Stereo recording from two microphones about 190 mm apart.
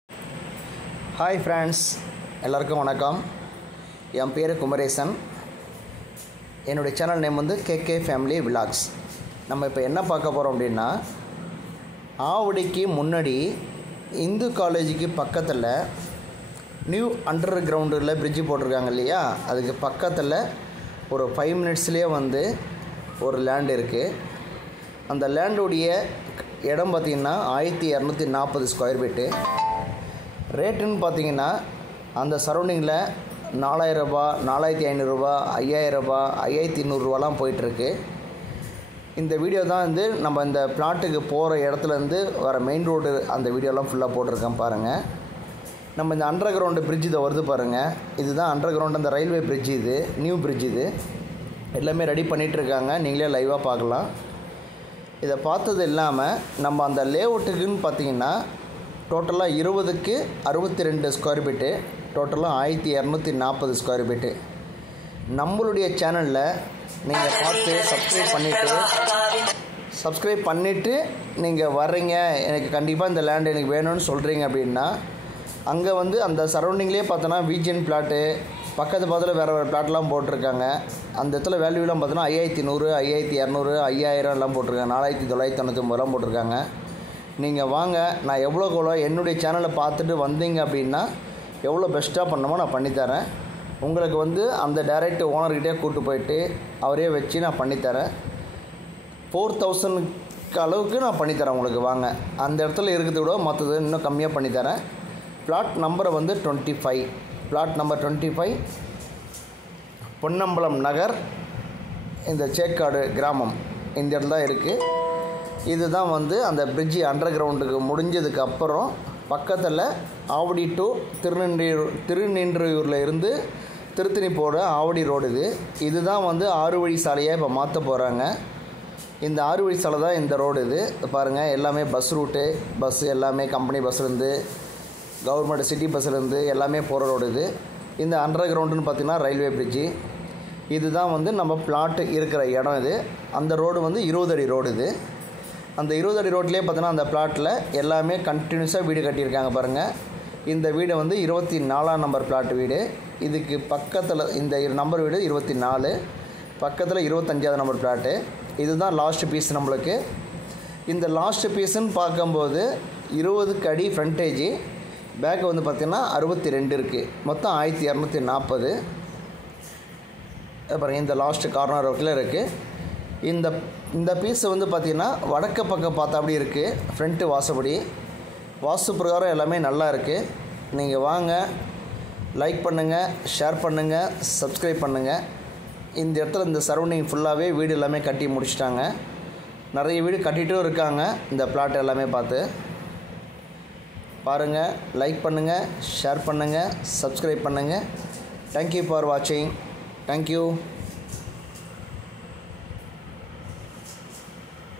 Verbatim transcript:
Hi friends, எல்லாருக்கும் வணக்கம். என் பேர் குமரேசன். என்னுடைய சேனல் நேம் வந்து கேகே ஃபேமிலி விலாக்ஸ். நம்ம இப்போ என்ன பார்க்க போகிறோம் அப்படின்னா, ஆவடிக்கு முன்னாடி இந்து காலேஜுக்கு பக்கத்தில் நியூ அண்டர் கிரவுண்டில் பிரிட்ஜு போட்டிருக்காங்க இல்லையா, அதுக்கு பக்கத்தில் ஒரு ஃபைவ் மினிட்ஸ்லேயே வந்து ஒரு லேண்ட் இருக்குது. அந்த லேண்டுடைய இடம் பார்த்திங்கன்னா ஆயிரத்தி இரநூத்தி நாற்பது ஸ்கொயர் ஃபீட்டு. ரேட்டுன்னு பார்த்திங்கன்னா அந்த சரௌண்டிங்கில் நாலாயிரரூபா, நாலாயிரத்தி ஐநூறுரூபா, ஐயாயிரரூபா, ஐயாயிரத்தி நூறுரூவாலாம் போயிட்டுருக்கு. இந்த வீடியோ தான் வந்து நம்ம இந்த பிளாட்டுக்கு போகிற இடத்துலேருந்து வர மெயின் ரோடு, அந்த வீடியோலாம் ஃபுல்லாக போட்டிருக்கேன் பாருங்கள். நம்ம இந்த அண்டர் கிரவுண்டு பிரிட்ஜ் இதை வருது பாருங்கள், இதுதான் அண்டர் கிரவுண்டு, அந்த ரயில்வே பிரிட்ஜ், இது நியூ பிரிட்ஜ். இது எல்லாமே ரெடி பண்ணிகிட்ருக்காங்க, நீங்களே லைவாக பார்க்கலாம். இதை பார்த்தது இல்லாமல் நம்ம அந்த லேஅவுட்டுக்குன்னு பார்த்திங்கன்னா டோட்டலாக இருபதுக்கு அறுபத்தி ரெண்டு ஸ்கொயர் ஃபீட்டு, டோட்டலாக ஆயிரத்தி இரநூத்தி நாற்பது ஸ்கொயர் ஃபீட்டு. நம்மளுடைய சேனலில் நீங்கள் பார்த்து சப்ஸ்கிரைப் பண்ணிவிட்டு சப்ஸ்கிரைப் பண்ணிவிட்டு நீங்கள் வர்றீங்க, எனக்கு கண்டிப்பாக இந்த லேண்ட் எனக்கு வேணும்னு சொல்கிறீங்க அப்படின்னா, அங்கே வந்து அந்த சரௌண்டிங்லேயே பார்த்தோன்னா விஜிஎன் பிளாட்டு, பக்கத்து பக்கத்தில் வேறு வேறு பிளாட்லாம் போட்டிருக்காங்க. அந்த இடத்துல வேல்யூலாம் பார்த்தோன்னா ஐயாயிரத்தி நூறு, ஐயாயிரத்தி இரநூறு, ஐயாயிரம் எல்லாம் போட்டிருக்காங்க, நாலாயிரத்தி தொள்ளாயிரத்தி தொண்ணூற்றி ஒம்பதுலாம் போட்டிருக்காங்க. நீங்கள் வாங்க, நான் எவ்வளோக்கு எவ்வளோ என்னுடைய சேனலை பார்த்துட்டு வந்தீங்க அப்படின்னா எவ்வளோ பெஸ்ட்டாக பண்ணணுமோ நான் பண்ணித்தரேன். உங்களுக்கு வந்து அந்த டைரெக்ட் ஓனர்கிட்டே கூப்பிட்டு போயிட்டு அவரே வச்சு நான் பண்ணித்தரேன். ஃபோர் தௌசண்ட்க்கு அளவுக்கு நான் பண்ணித்தரேன் உங்களுக்கு. வாங்க, அந்த இடத்துல இருக்கிறத விட மற்றது இன்னும் கம்மியாக பண்ணித்தரேன். பிளாட் நம்பரை வந்து twenty five plot number twenty five Ponnambalam நகர், இந்த சேக்காடு கிராமம், இந்த இடத்துல தான் இருக்குது. இதுதான் வந்து அந்த பிரிட்ஜு அண்டர் கிரவுண்டுக்கு முடிஞ்சதுக்கப்புறம் பக்கத்தில் ஆவடி டு திருநின்றியூர் திருநின்றியூரில் இருந்து திருத்தணி போகிற ஆவடி ரோடு. இது இதுதான் வந்து ஆறு வழி சாலையாக இப்போ மாற்ற போகிறாங்க. இந்த ஆறு வழி சாலை தான் இந்த ரோடு. இது பாருங்கள், எல்லாமே பஸ் ரூட்டு, பஸ்ஸு எல்லாமே கம்பெனி பஸ்லேருந்து, கவர்மெண்ட் சிட்டி பஸ்ஸுலேருந்து எல்லாமே போகிற ரோடு. இது இந்த அண்டர் கிரவுண்டுன்னு பார்த்திங்கன்னா ரயில்வே பிரிட்ஜு. இதுதான் வந்து நம்ம பிளாட்டு இருக்கிற இடம். இது அந்த ரோடு வந்து இருபது அடி ரோடு. இது அந்த இருபது அடி ரோட்லேயே பார்த்தோன்னா அந்த பிளாட்டில் எல்லாமே கண்டினியூஸாக வீடு கட்டியிருக்காங்க பாருங்கள். இந்த வீடு வந்து இருபத்தி நாலாம் நம்பர் பிளாட் வீடு. இதுக்கு பக்கத்தில் இந்த நம்பர் வீடு இருபத்தி நாலு, பக்கத்தில் இருபத்தஞ்சாவது நம்பர் பிளாட்டு. இதுதான் லாஸ்ட் பீஸ் நம்மளுக்கு. இந்த லாஸ்ட் பீஸுன்னு பார்க்கும்போது இருபதுக்கு அடி ஃப்ரண்டேஜ், பேக்கு வந்து பார்த்திங்கன்னா அறுபத்தி ரெண்டு இருக்குது, மொத்தம் ஆயிரத்தி இரநூத்தி நாற்பது. அப்புறம் இந்த லாஸ்ட் கார்னர் ஒர்க்கில் இருக்குது. இந்த இந்த பீஸை வந்து பார்த்திங்கன்னா வடக்கு பக்கம் பார்த்தா அப்படி இருக்குது. ஃப்ரண்ட்டு வாசப்படி வாஸ்து பிரகாரம் எல்லாமே நல்லா இருக்குது. நீங்கள் வாங்க, லைக் பண்ணுங்கள், ஷேர் பண்ணுங்கள், சப்ஸ்கிரைப் பண்ணுங்கள். இந்த இடத்துல இந்த சரௌண்டிங் ஃபுல்லாகவே வீடு எல்லாமே கட்டி முடிச்சிட்டாங்க. நிறைய வீடு கட்டிகிட்டும் இருக்காங்க. இந்த பிளாட் எல்லாமே பார்த்து பாருங்கள், லைக் பண்ணுங்கள், ஷேர் பண்ணுங்கள், சப்ஸ்கிரைப் பண்ணுங்கள். தேங்க்யூ ஃபார் வாட்சிங். தேங்க்யூ.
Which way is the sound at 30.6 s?
20° right (ahead or behind).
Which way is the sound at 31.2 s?
5° right (ahead or behind).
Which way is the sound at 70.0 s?
5° right (ahead or behind).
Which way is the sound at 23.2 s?
5° right (ahead or behind).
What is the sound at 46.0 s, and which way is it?
A man's voice, 5° right (ahead or behind).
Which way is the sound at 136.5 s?
5° right (ahead or behind).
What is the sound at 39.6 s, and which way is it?
Speech, 5° right (ahead or behind).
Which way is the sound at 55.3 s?
5° right (ahead or behind).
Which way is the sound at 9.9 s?
5° right (ahead or behind).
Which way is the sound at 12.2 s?
Centre (ahead or behind).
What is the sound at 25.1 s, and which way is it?
Speech, 5° right (ahead or behind).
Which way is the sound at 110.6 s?
5° right (ahead or behind).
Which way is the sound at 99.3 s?
10° right (ahead or behind).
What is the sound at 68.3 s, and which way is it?
Music, 5° right (ahead or behind).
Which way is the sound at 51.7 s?
10° right (ahead or behind).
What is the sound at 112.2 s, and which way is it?
A man's voice, 5° right (ahead or behind).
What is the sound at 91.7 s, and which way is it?
A man's voice, 5° right (ahead or behind).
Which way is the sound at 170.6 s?
5° right (ahead or behind).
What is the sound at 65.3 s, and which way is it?
A man's voice, 10° right (ahead or behind).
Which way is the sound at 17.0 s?
Centre (ahead or behind).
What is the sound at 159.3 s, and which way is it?
A man's voice, 5° right (ahead or behind).